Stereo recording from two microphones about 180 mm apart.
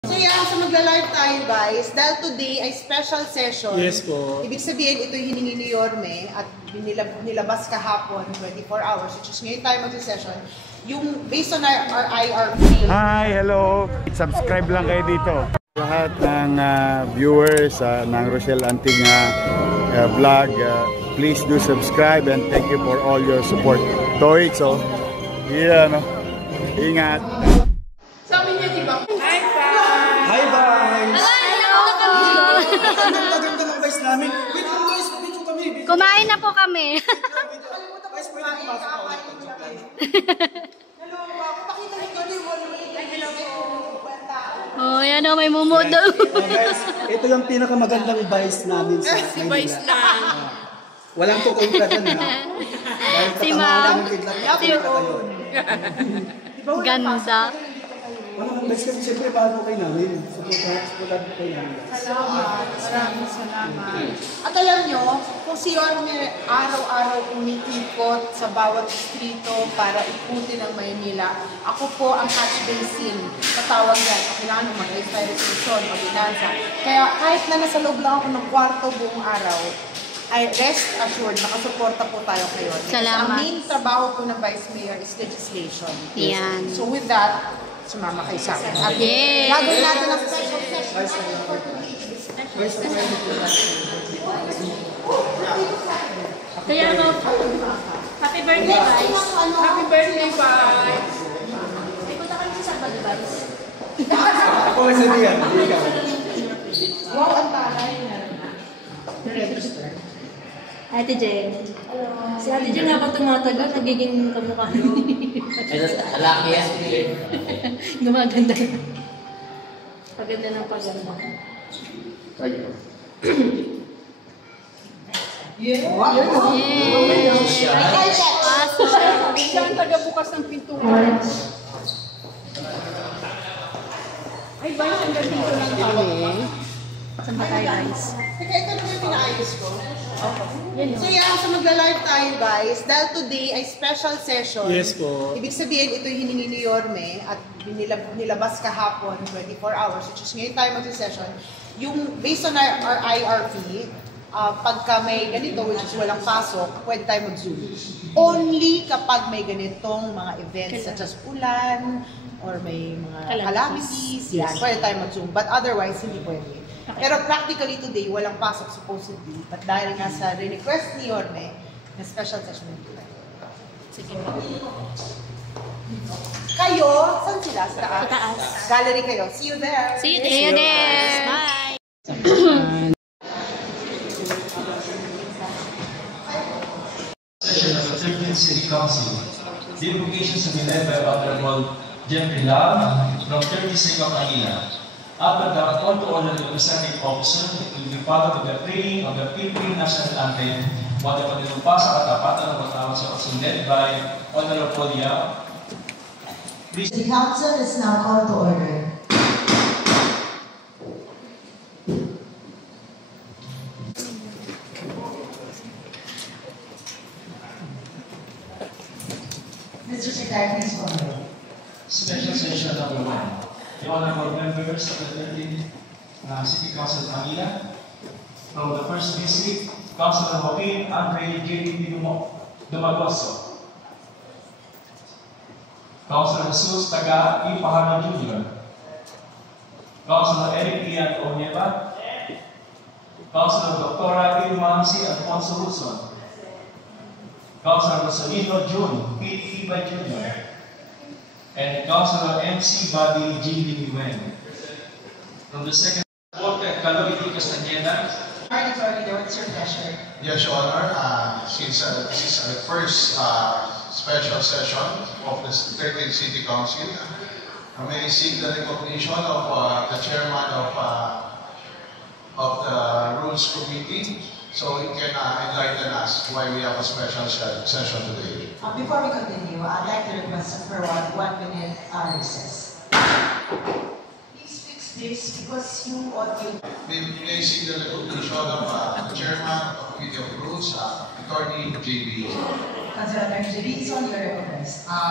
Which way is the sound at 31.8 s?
15° left (ahead or behind).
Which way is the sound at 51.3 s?
5° left (ahead or behind).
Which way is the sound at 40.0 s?
10° left (ahead or behind).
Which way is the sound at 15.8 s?
10° right (ahead or behind).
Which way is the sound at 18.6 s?
Centre (ahead or behind).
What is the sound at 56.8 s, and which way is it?
Speech, 5° left (ahead or behind).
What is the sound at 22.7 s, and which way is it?
Speech, 10° right (ahead or behind).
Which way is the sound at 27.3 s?
Centre (ahead or behind).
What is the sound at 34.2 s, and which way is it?
Speech, 10° left (ahead or behind).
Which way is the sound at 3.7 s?
25° left (ahead or behind).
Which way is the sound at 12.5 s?
Centre (ahead or behind).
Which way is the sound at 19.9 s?
10° right (ahead or behind).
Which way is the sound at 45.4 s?
Centre (ahead or behind).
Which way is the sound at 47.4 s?
55° left (ahead or behind).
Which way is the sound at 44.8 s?
10° left (ahead or behind).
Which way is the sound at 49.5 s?
40° right (ahead or behind).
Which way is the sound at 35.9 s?
5° left (ahead or behind).